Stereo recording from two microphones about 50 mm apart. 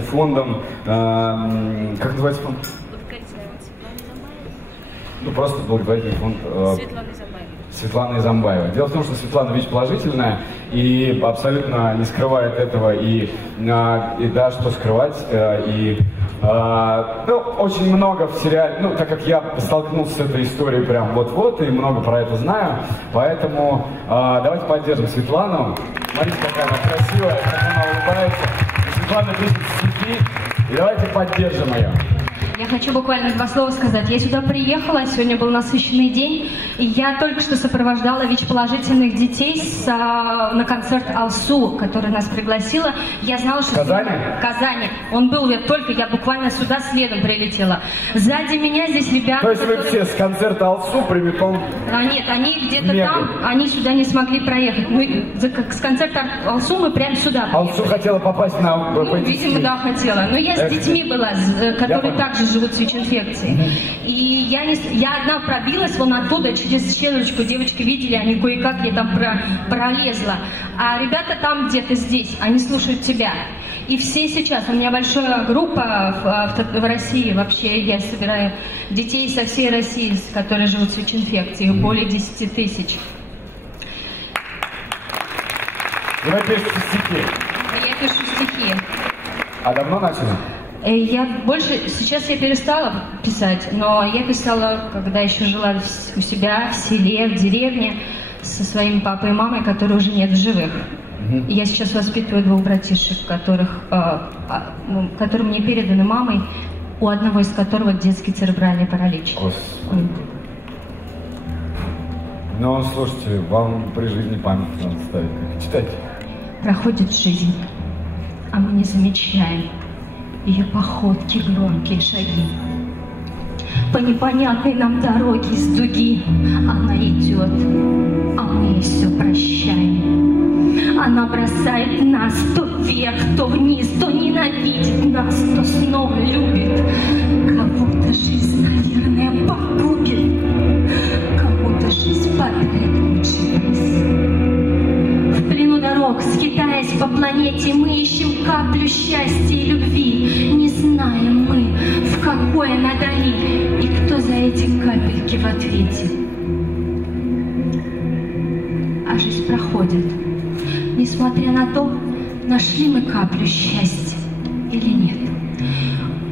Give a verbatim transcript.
Фондом, э, как называется фонд? Ну, просто благотворительный фонд э, Светланы Изамбаевой. Светланы Изамбаевой. Дело в том, что Светлана ВИЧ-положительная и абсолютно не скрывает этого, и, э, и да, что скрывать, э, и э, ну, очень много в сериале, ну, так как я столкнулся с этой историей прям вот-вот, и много про это знаю, поэтому э, давайте поддержим Светлану. Смотрите, какая она красивая, как она улыбается. Светлана пишет стихи, и давайте поддержим ее. Я хочу буквально два слова сказать. Я сюда приехала, сегодня был насыщенный день, и я только что сопровождала ВИЧ-положительных детей с, а, на концерт Алсу, который нас пригласила. Я знала, что... Казани? В Казани. Он был я только, я буквально сюда следом прилетела. Сзади меня здесь ребята... То есть которые... вы все с концерта Алсу прямиком... А, нет, они где-то там, они сюда не смогли проехать. Мы с концерта Алсу мы прямо сюда приехали. Алсу хотела попасть на... Ну, видимо, да, хотела. Но я с детьми была, которые также живут с ВИЧ-инфекцией. Mm-hmm. И я, не, я одна пробилась вон оттуда, через щелочку, девочки видели, они кое-как я там про, пролезла. А ребята там где-то здесь, они слушают тебя. И все сейчас, у меня большая группа в, в, в России вообще, я собираю детей со всей России, которые живут с ВИЧ-инфекцией, mm-hmm. более десяти тысяч. Вы пишете стихи? Я пишу стихи. А давно начали? Я больше, сейчас я перестала писать, но я писала, когда еще жила у себя в селе, в деревне, со своим папой и мамой, которые уже нет в живых. Mm-hmm. И я сейчас воспитываю двух братишек, которых, э, э, которые мне переданы мамой, у одного из которого детский церебральный паралич. Господи. Ну, слушайте, вам при жизни память надо ставить. Читайте. Проходит жизнь, а мы не замечаем ее походки, громкие шаги. По непонятной нам дороге из дуги она идет, а мы ей все прощаем. Она бросает нас то вверх, то вниз, то ненавидит нас, то снова любит. Кого-то жизнь, наверное, погубит, кому-то жизнь подарит лучший приз. В плену дорог, скитаясь по планете, мы ищем каплю счастья и любви. Не знаем мы, в какой она дали, и кто за эти капельки в ответе. А жизнь проходит, несмотря на то, нашли мы каплю счастья или нет.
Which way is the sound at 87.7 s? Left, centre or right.
Right.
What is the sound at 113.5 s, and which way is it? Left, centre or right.
A man's voice, left.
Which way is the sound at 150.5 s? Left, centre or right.
Left.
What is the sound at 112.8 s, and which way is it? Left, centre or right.
A woman's voice, left.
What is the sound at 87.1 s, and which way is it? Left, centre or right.
Speech, right.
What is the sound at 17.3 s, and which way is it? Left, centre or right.
A man's voice, left.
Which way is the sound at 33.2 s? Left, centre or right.
Left.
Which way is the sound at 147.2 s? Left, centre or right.
Right.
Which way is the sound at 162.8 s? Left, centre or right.
Left.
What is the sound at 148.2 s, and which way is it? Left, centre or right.
Music, left.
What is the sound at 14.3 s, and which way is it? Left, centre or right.
A man's voice, left.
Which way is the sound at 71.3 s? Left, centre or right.
Left.